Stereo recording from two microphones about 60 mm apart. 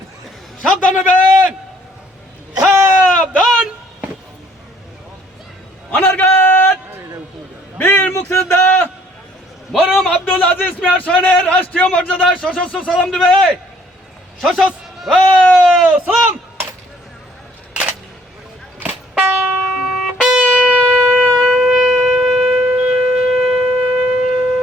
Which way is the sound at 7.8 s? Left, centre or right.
Left.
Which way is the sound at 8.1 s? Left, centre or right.
Left.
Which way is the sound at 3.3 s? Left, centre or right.
Centre.